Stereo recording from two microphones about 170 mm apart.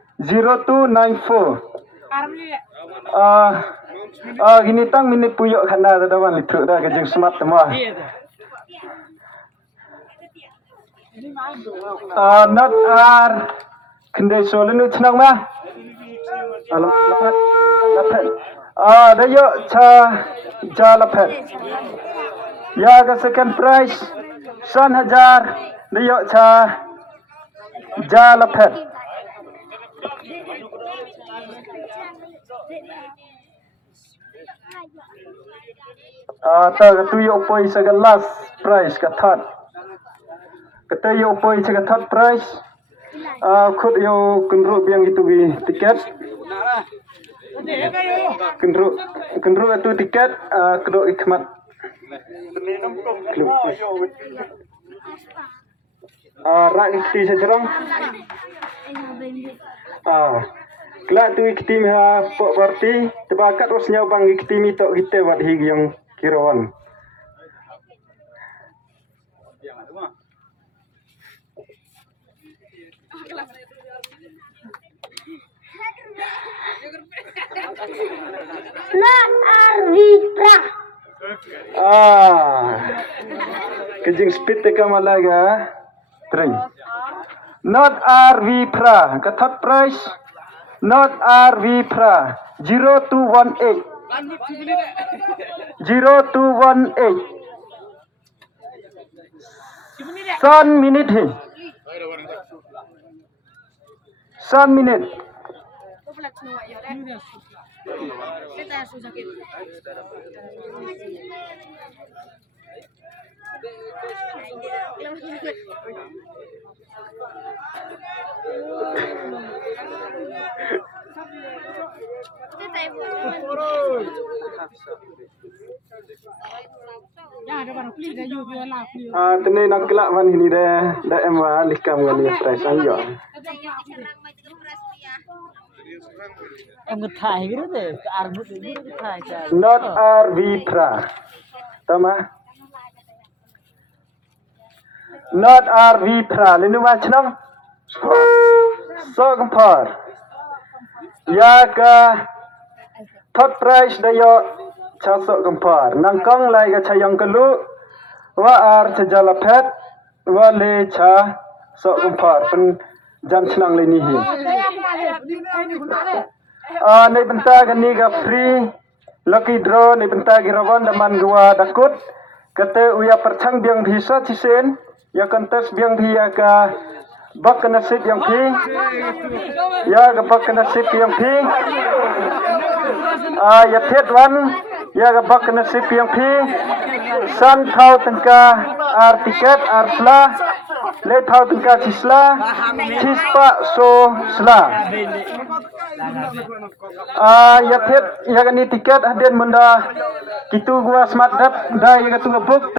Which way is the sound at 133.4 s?
55° right (ahead or behind).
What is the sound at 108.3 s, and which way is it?
Speech, 70° right (ahead or behind).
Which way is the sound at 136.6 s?
30° right (ahead or behind).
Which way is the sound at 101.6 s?
70° right (ahead or behind).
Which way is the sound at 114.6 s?
90° right.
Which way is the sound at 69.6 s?
45° right (ahead or behind).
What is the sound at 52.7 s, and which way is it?
A man's voice, 45° right (ahead or behind).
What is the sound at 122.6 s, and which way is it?
Chatter, 90° right.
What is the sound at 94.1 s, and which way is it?
A man's voice, 65° left (ahead or behind).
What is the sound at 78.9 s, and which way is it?
Speech, 45° right (ahead or behind).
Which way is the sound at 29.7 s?
50° right (ahead or behind).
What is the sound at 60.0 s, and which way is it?
Speech, 55° right (ahead or behind).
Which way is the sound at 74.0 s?
60° right (ahead or behind).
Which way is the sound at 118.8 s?
35° right (ahead or behind).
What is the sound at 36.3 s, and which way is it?
Speech, 20° right (ahead or behind).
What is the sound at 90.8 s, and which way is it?
Speech, 25° right (ahead or behind).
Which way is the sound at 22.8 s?
15° right (ahead or behind).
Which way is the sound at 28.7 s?
30° right (ahead or behind).